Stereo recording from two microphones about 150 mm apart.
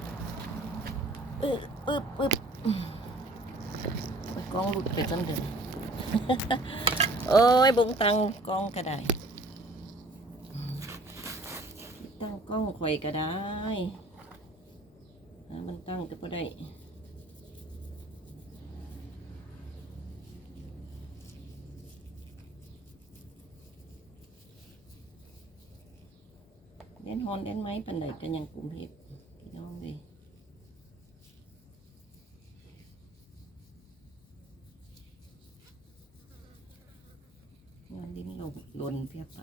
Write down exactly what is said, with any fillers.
ปึ๊บปึ๊บปึ๊บกองหลุดไปจนเดือดโอ้ยบงตังกองก็ได้ตั้งกล้องข่อยก็ได้มันตั้งก็บ่ได้เล่นฮอนเล่นไม้ปันไหนกันยังกลุ่มเห็ดพี่น้องดิงานลิ้นหลบหล่นเพียบ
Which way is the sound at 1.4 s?
35° left (ahead or behind).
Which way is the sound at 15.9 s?
35° left (ahead or behind).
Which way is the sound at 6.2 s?
35° left (ahead or behind).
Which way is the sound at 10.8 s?
20° right (ahead or behind).